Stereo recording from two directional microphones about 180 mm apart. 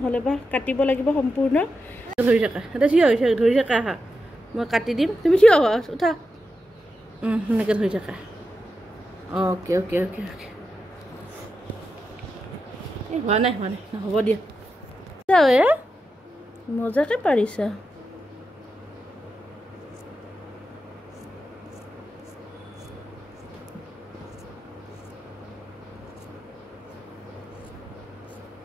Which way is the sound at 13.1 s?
40° right (ahead or behind).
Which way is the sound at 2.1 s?
5° right (ahead or behind).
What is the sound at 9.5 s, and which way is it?
Speech, 15° right (ahead or behind).